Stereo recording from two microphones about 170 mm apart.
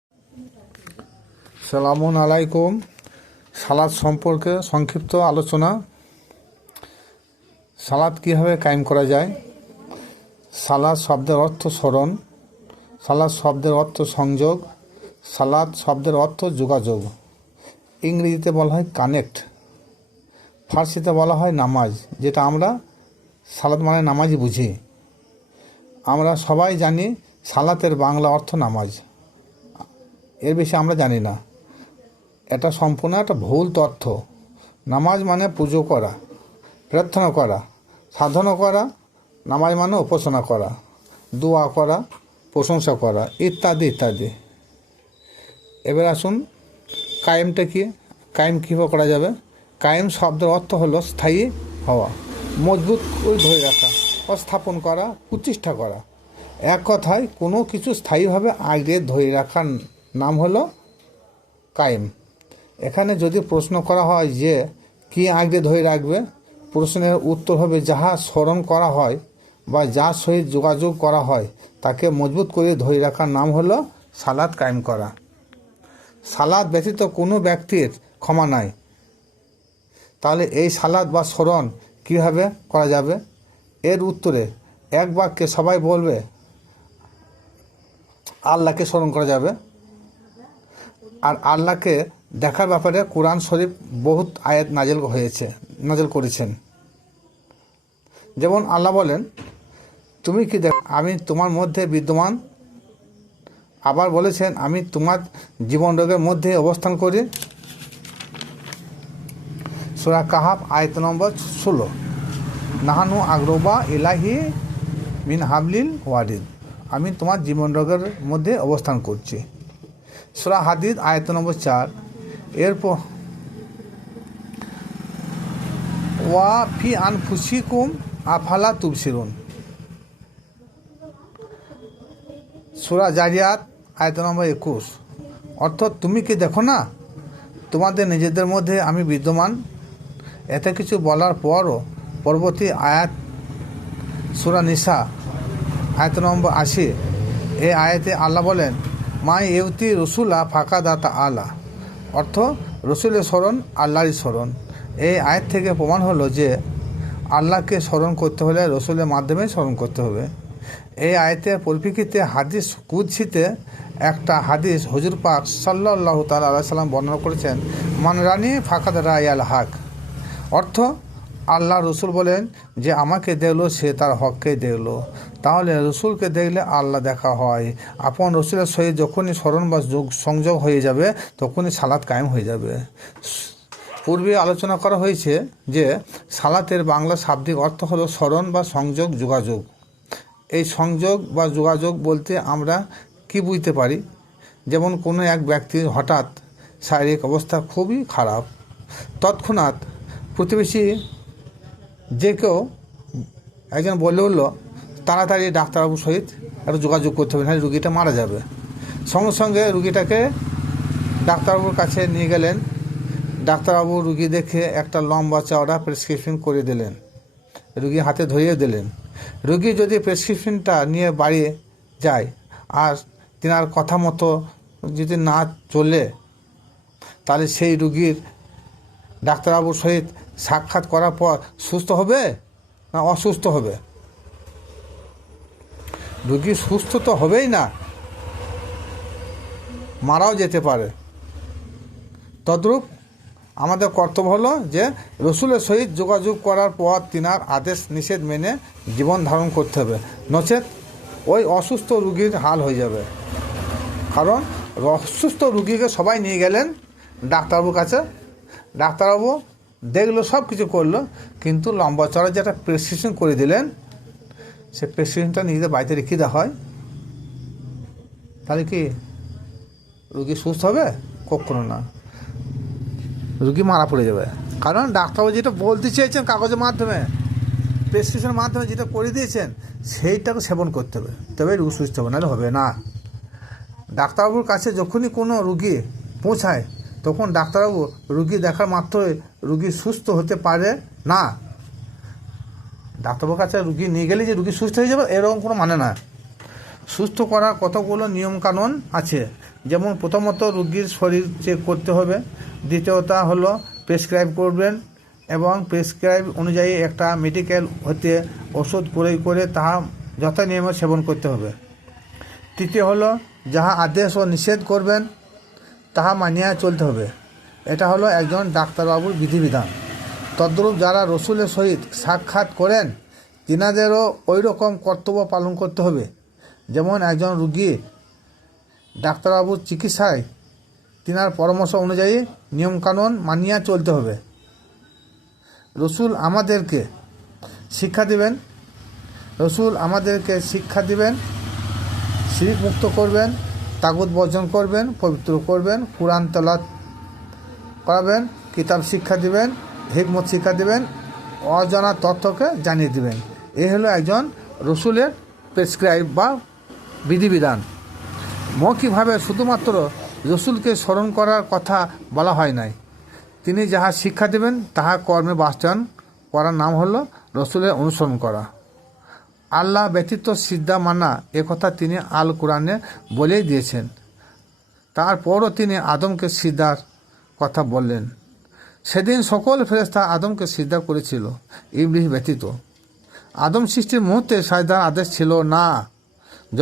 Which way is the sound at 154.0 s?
55° left (ahead or behind).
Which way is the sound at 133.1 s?
50° left (ahead or behind).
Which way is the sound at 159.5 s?
30° left (ahead or behind).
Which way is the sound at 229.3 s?
55° left (ahead or behind).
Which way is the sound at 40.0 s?
25° left (ahead or behind).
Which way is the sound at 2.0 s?
30° left (ahead or behind).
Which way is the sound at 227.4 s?
55° left (ahead or behind).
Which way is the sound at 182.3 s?
60° left (ahead or behind).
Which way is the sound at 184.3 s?
35° left (ahead or behind).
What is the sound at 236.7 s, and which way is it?
Speech, 35° left (ahead or behind).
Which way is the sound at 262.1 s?
55° left (ahead or behind).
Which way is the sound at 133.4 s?
25° left (ahead or behind).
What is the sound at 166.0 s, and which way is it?
Speech, 30° left (ahead or behind).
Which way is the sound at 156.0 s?
30° left (ahead or behind).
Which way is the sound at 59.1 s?
50° left (ahead or behind).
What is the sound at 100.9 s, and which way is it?
A man's voice, 50° left (ahead or behind).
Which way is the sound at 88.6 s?
50° left (ahead or behind).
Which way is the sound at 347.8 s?
20° right (ahead or behind).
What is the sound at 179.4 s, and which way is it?
A man's voice, 45° left (ahead or behind).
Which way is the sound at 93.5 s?
35° left (ahead or behind).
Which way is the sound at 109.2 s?
45° left (ahead or behind).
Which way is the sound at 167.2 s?
55° left (ahead or behind).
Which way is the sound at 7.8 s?
30° left (ahead or behind).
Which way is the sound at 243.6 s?
60° left (ahead or behind).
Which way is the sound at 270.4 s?
30° left (ahead or behind).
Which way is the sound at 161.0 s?
55° left (ahead or behind).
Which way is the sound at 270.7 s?
55° left (ahead or behind).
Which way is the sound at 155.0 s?
50° left (ahead or behind).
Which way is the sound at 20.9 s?
25° left (ahead or behind).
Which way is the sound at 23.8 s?
50° left (ahead or behind).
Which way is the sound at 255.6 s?
60° left (ahead or behind).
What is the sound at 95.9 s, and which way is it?
A man's voice, 25° left (ahead or behind).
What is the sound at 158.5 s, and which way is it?
Speech, 55° left (ahead or behind).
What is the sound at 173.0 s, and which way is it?
Speech, 60° left (ahead or behind).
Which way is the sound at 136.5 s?
60° left (ahead or behind).